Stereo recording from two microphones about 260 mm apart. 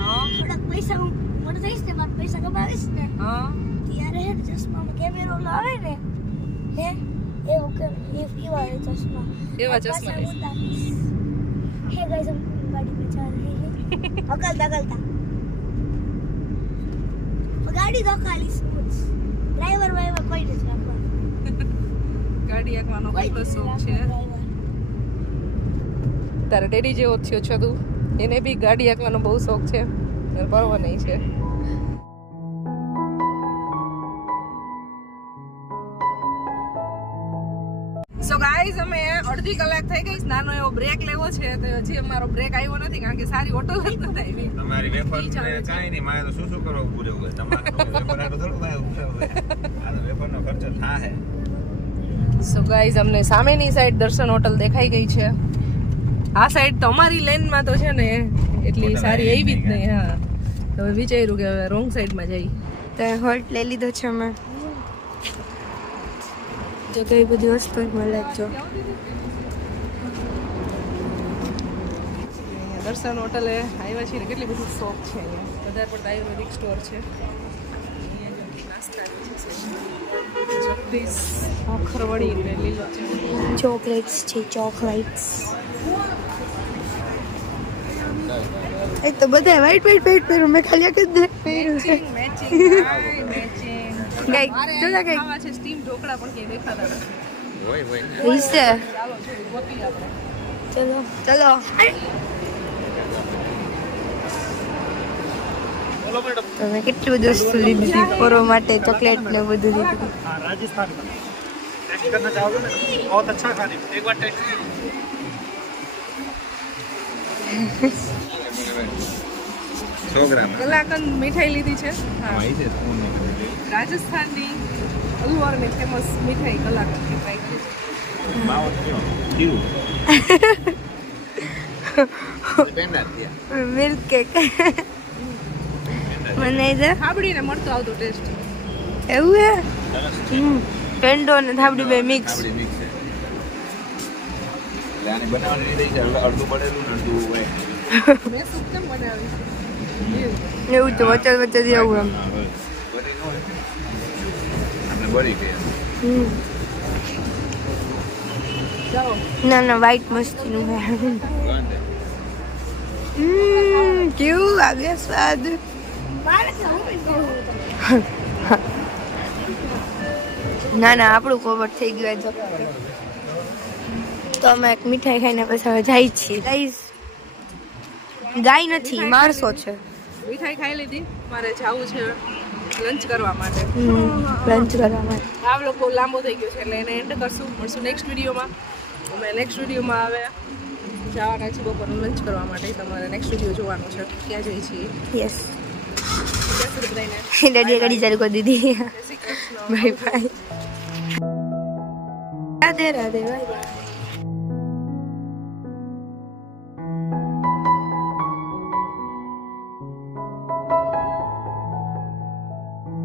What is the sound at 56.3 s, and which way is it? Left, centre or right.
Speech, centre.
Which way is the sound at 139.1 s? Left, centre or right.
Centre.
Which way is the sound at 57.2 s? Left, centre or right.
Right.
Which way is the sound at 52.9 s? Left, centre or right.
Centre.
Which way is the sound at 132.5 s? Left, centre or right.
Centre.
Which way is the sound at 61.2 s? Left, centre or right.
Right.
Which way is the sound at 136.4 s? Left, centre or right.
Centre.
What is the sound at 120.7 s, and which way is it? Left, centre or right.
Speech, centre.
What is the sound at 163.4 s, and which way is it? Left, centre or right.
A woman's voice, centre.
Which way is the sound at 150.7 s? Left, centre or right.
Centre.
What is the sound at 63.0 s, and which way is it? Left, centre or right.
A woman's voice, centre.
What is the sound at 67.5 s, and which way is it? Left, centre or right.
Speech, centre.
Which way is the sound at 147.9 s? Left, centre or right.
Centre.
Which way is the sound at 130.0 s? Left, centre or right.
Centre.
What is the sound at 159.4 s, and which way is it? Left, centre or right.
A woman's voice, centre.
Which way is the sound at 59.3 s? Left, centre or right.
Right.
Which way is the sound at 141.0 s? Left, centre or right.
Centre.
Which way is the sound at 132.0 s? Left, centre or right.
Centre.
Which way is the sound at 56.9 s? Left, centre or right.
Right.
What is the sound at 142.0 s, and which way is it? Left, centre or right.
A woman's voice, centre.